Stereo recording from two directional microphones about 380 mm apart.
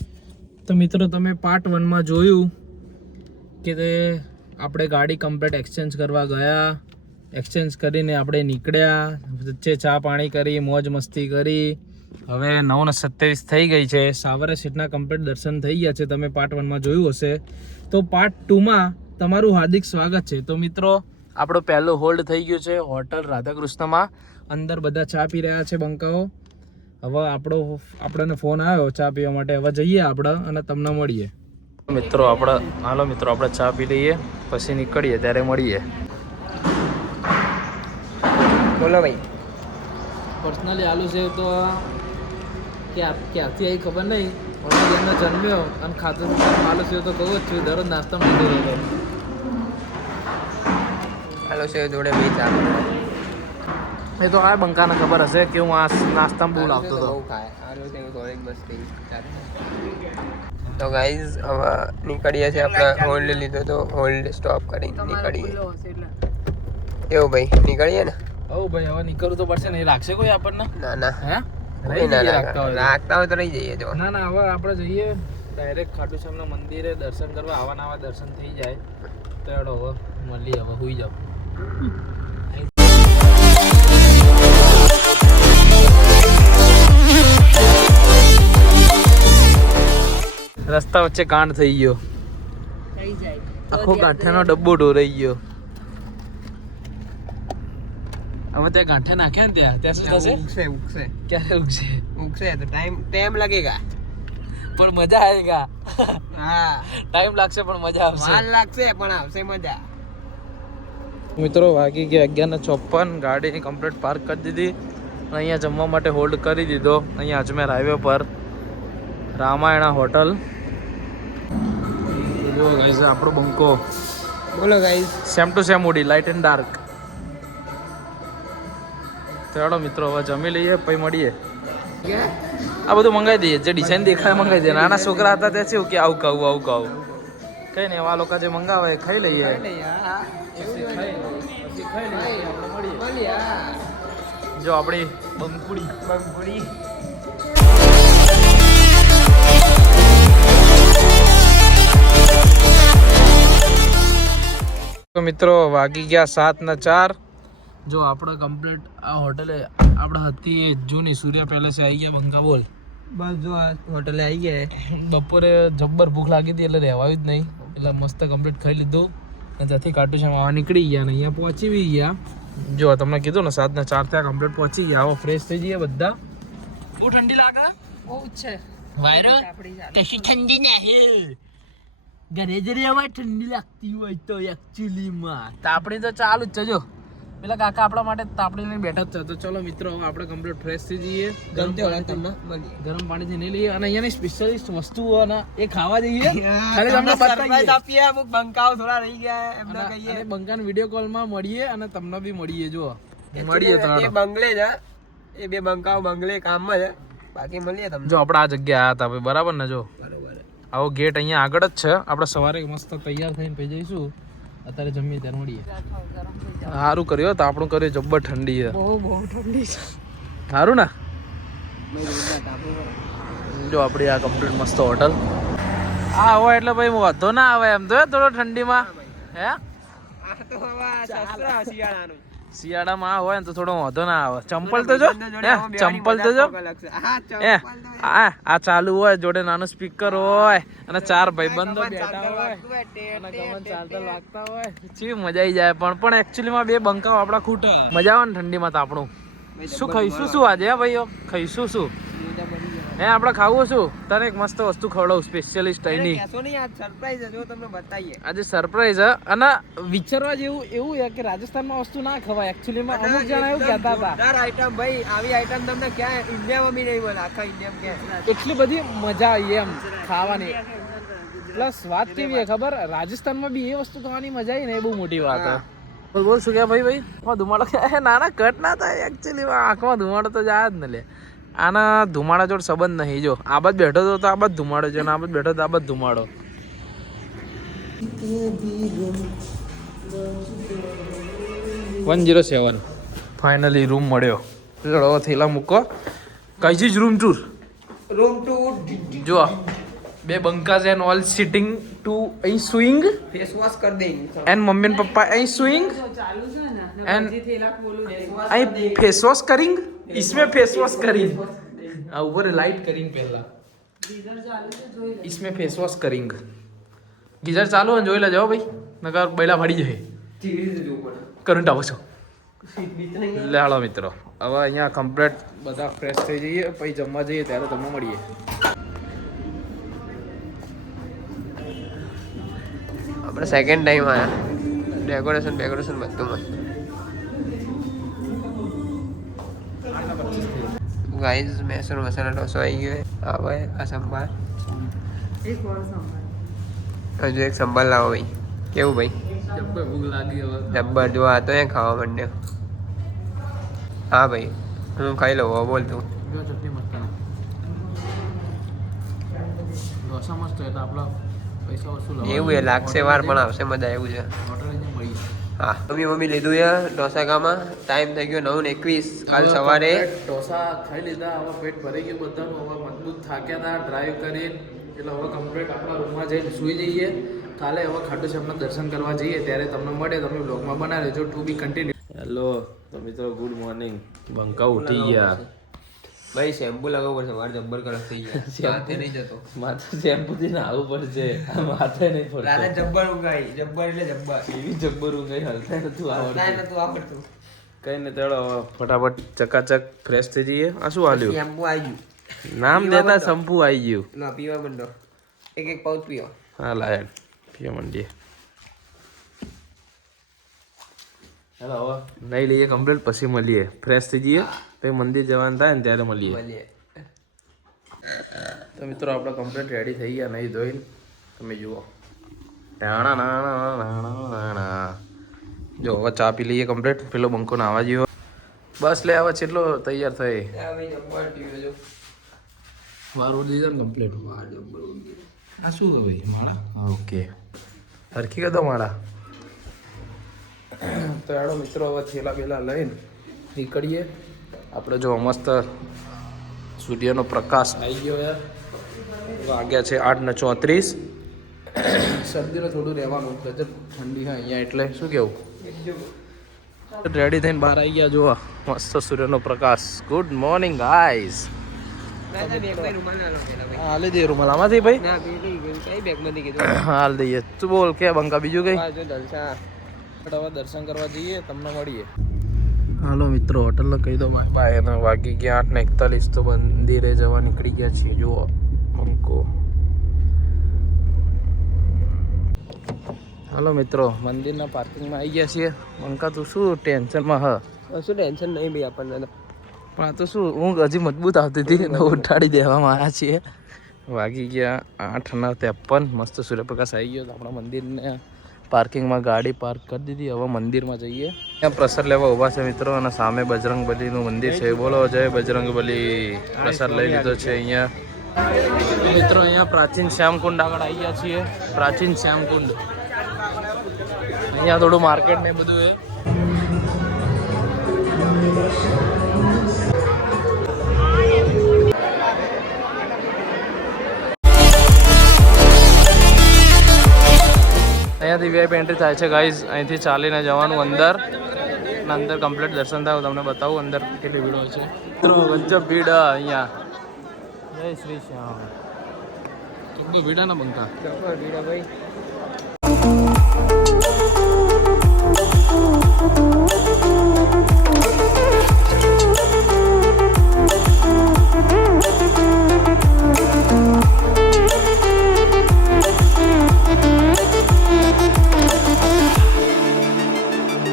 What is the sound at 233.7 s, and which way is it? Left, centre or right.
Speech, centre.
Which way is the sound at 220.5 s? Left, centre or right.
Centre.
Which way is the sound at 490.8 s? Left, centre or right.
Centre.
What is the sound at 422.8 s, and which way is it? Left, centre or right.
A man's voice, centre.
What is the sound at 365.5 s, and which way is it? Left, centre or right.
Speech, centre.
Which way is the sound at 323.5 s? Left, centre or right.
Centre.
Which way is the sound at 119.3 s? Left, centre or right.
Centre.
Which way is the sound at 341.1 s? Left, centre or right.
Centre.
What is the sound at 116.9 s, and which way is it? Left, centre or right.
A man's voice, centre.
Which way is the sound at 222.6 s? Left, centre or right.
Left.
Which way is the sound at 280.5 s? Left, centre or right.
Centre.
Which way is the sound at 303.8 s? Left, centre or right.
Left.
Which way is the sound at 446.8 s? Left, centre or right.
Centre.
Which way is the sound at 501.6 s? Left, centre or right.
Centre.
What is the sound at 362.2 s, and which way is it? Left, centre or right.
Speech, centre.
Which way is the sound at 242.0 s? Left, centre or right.
Centre.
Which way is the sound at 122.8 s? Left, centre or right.
Centre.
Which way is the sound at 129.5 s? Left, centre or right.
Centre.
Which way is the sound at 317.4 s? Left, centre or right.
Centre.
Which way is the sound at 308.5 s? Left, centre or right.
Centre.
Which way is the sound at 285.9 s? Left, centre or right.
Centre.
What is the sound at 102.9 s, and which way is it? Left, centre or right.
Speech, centre.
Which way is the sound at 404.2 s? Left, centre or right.
Left.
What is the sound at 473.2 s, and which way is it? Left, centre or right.
Speech, centre.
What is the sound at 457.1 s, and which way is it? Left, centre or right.
A man's voice, centre.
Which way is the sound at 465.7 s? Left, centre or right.
Left.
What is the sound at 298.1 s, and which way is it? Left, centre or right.
Speech, left.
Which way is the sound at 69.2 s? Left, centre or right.
Centre.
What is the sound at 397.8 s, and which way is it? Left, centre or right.
Speech, centre.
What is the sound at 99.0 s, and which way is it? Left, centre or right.
Speech, centre.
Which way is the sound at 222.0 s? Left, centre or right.
Centre.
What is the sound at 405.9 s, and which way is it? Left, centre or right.
Speech, left.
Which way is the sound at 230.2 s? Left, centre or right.
Left.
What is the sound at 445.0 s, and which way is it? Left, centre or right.
A man's voice, centre.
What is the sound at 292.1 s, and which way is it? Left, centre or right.
Speech, centre.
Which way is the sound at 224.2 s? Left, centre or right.
Centre.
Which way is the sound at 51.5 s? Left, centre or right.
Centre.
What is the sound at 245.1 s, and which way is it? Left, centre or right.
Speech, centre.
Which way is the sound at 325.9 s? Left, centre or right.
Left.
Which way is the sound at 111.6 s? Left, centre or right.
Left.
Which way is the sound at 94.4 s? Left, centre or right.
Centre.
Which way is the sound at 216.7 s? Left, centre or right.
Centre.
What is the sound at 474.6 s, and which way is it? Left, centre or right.
Speech, centre.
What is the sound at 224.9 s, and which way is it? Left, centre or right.
Speech, centre.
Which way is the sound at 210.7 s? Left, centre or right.
Centre.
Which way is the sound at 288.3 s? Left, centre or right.
Centre.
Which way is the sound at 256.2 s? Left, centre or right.
Centre.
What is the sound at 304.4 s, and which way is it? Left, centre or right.
A woman's voice, centre.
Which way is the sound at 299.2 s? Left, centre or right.
Centre.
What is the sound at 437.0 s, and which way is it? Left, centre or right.
A man's voice, centre.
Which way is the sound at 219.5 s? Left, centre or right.
Centre.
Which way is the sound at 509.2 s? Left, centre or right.
Centre.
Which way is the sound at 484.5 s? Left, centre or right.
Left.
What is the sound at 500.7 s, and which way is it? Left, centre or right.
Speech, left.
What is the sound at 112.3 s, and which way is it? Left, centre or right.
A man's voice, centre.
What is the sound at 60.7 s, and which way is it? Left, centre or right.
Speech, centre.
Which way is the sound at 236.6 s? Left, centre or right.
Centre.